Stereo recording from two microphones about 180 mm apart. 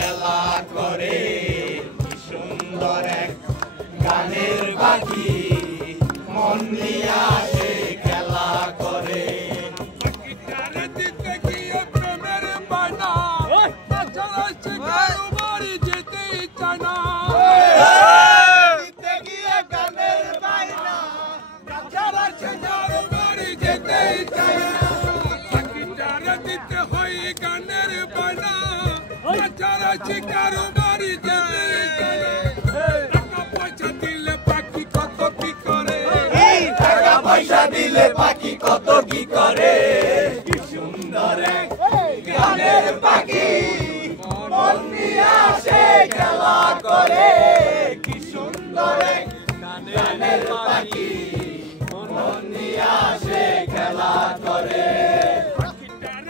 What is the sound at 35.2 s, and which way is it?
Music, 45° right (ahead or behind).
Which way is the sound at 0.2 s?
50° right (ahead or behind).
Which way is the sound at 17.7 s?
45° right (ahead or behind).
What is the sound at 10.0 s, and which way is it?
Music, 55° right (ahead or behind).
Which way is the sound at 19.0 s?
75° right (ahead or behind).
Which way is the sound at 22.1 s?
55° left (ahead or behind).